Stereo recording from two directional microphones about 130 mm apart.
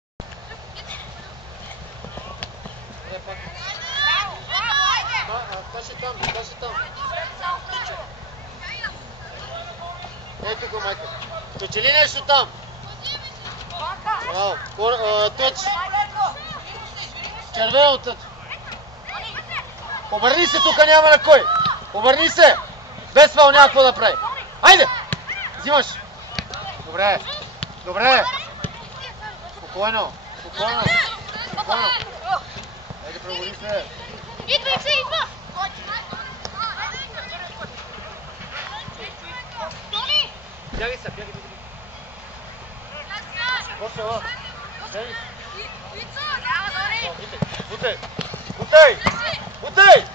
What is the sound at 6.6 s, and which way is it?
Speech, 40° right (ahead or behind).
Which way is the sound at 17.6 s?
35° right (ahead or behind).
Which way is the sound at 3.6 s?
40° right (ahead or behind).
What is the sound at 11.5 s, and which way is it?
Speech, 35° right (ahead or behind).